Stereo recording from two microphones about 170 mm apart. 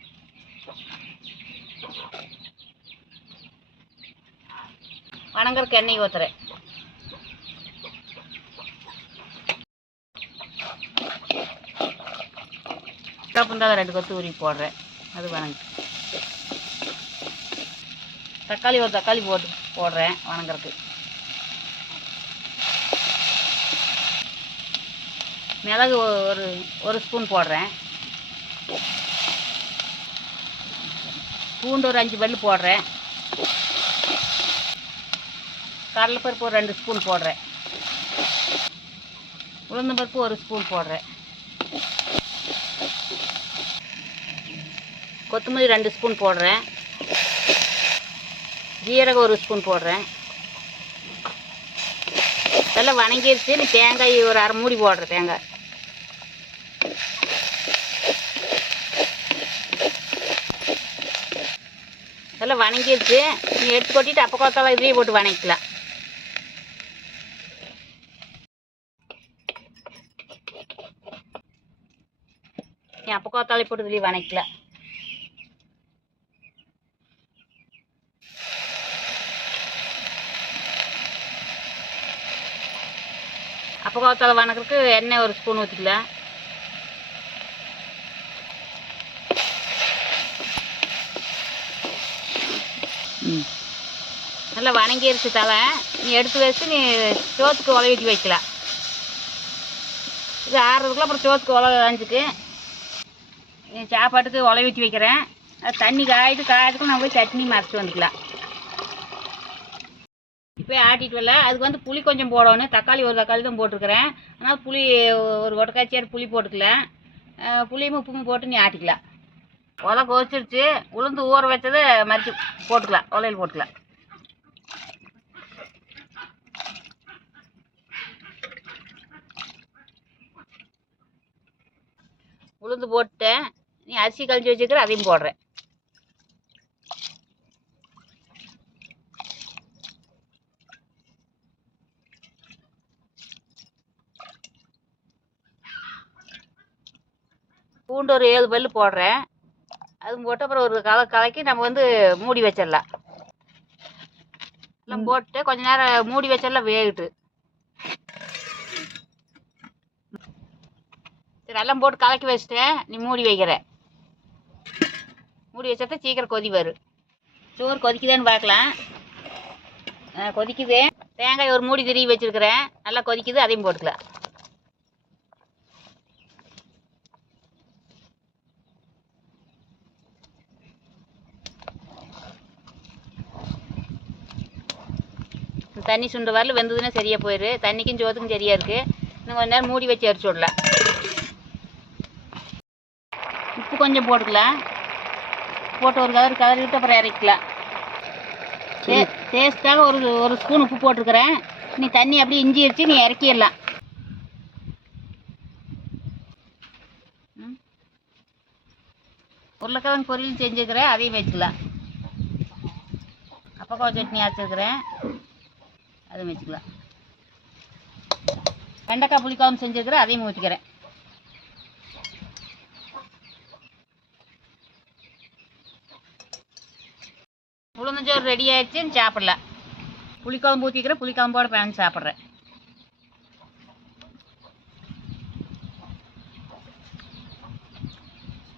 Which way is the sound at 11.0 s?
15° left (ahead or behind).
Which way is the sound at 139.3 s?
15° left (ahead or behind).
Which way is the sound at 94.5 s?
5° left (ahead or behind).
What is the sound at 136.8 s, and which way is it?
Drip, 15° left (ahead or behind).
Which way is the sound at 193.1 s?
5° left (ahead or behind).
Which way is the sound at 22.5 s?
20° left (ahead or behind).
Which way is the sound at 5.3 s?
30° left (ahead or behind).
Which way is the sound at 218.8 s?
25° left (ahead or behind).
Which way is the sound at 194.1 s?
25° left (ahead or behind).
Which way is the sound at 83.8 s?
5° left (ahead or behind).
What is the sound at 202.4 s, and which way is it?
Speech, centre (ahead or behind).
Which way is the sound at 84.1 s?
Centre (ahead or behind).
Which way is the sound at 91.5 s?
20° left (ahead or behind).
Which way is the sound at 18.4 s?
5° left (ahead or behind).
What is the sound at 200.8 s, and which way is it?
Speech, 30° left (ahead or behind).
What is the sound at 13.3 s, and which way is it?
Speech, centre (ahead or behind).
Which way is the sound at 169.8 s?
5° left (ahead or behind).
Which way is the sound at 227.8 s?
5° left (ahead or behind).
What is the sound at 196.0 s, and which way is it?
Speech, 25° left (ahead or behind).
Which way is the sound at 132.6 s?
5° right (ahead or behind).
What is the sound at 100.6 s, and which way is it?
Speech, 5° left (ahead or behind).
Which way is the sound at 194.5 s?
5° left (ahead or behind).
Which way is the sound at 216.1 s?
15° left (ahead or behind).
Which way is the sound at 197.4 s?
10° left (ahead or behind).